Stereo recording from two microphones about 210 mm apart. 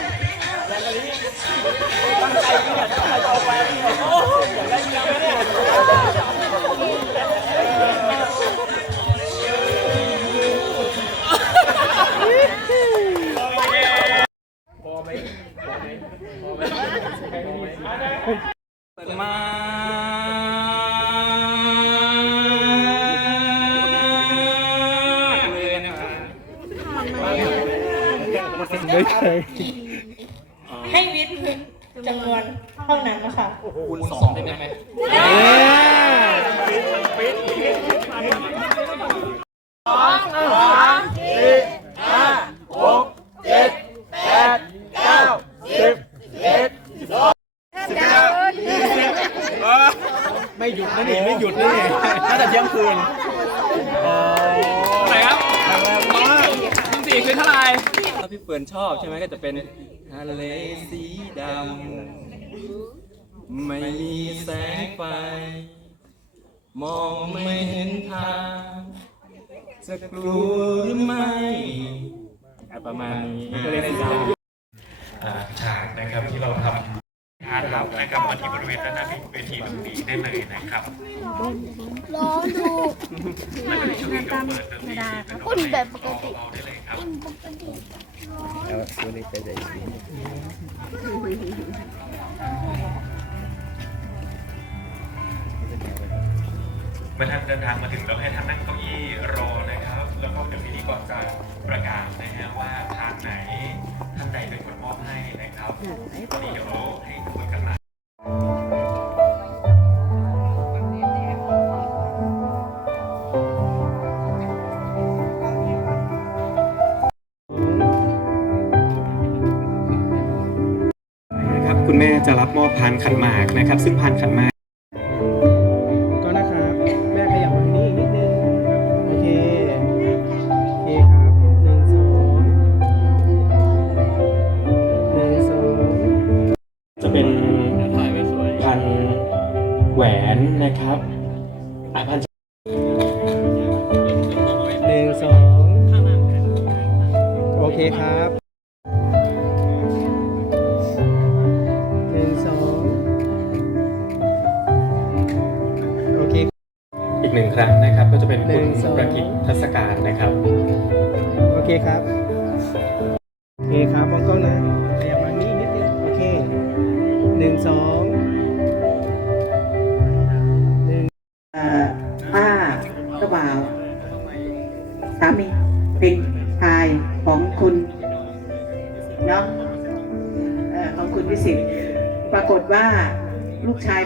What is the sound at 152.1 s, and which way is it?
Music, 40° left (ahead or behind).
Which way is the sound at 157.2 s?
50° left (ahead or behind).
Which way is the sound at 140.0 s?
35° right (ahead or behind).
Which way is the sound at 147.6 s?
45° left (ahead or behind).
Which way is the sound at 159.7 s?
55° right (ahead or behind).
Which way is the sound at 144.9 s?
45° left (ahead or behind).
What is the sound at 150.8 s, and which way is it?
Music, 35° left (ahead or behind).